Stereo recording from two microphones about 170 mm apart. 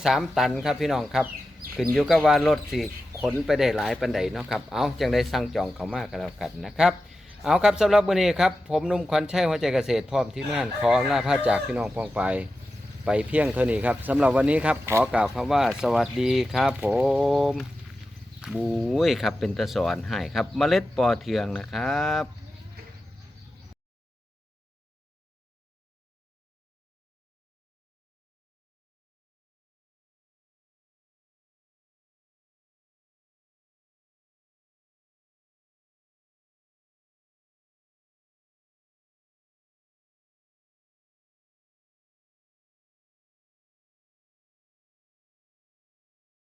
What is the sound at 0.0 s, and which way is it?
Speech, centre (ahead or behind).